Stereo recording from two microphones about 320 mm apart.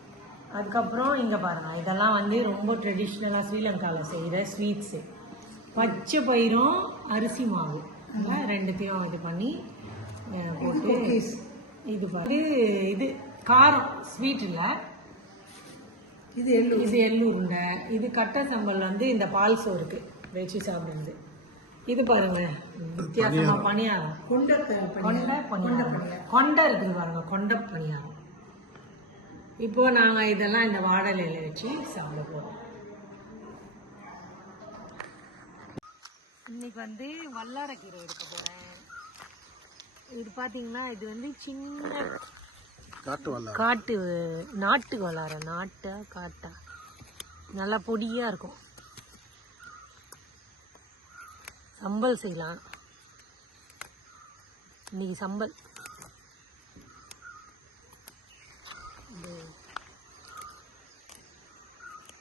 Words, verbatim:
அதுக்கப்புறம் இங்கே பாருங்கள், இதெல்லாம் வந்து ரொம்ப ட்ரெடிஷ்னலாக ஸ்ரீலங்காவில் செய்கிற ஸ்வீட்ஸு. பச்சை பயிரும் அரிசி மாவு ரெண்டுத்தையும் இது பண்ணி போட்டு இது பாரு. இது காரம் ஸ்வீட் இல்லை, இது எள்ளு இது எள்ளு உருண்டை. இது கட்டை சம்பல் வந்து இந்த பால் சோறுக்கு வச்சு சாப்பிடுறது. இது பாருங்க வித்தியாசமா பணியாரம், கொண்ட கொண்ட பணியாரம், கொண்டை இருக்குது பாருங்க, கொண்ட பணியாரம். இப்போ நாங்கள் இதெல்லாம் இந்த வாழை இலையில வச்சு சாப்பிட போகிறோம். இன்னைக்கு வந்து வல்லாரக்கீரை எடுக்க போகிறேன். இது பார்த்தீங்கன்னா இது வந்து சின்ன காட்டு நாட்டு வல்லார, நாட்டா காட்டா, நல்லா பொடியாக இருக்கும். சம்பல் செய்யலாம் இன்னைக்கு. சம்பல்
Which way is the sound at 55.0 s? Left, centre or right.
Centre.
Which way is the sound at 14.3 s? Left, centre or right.
Centre.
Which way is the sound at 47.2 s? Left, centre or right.
Centre.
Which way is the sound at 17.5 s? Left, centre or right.
Right.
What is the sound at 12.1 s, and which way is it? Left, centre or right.
A woman's voice, right.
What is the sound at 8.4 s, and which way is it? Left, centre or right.
A woman's voice, right.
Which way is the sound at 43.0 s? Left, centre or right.
Centre.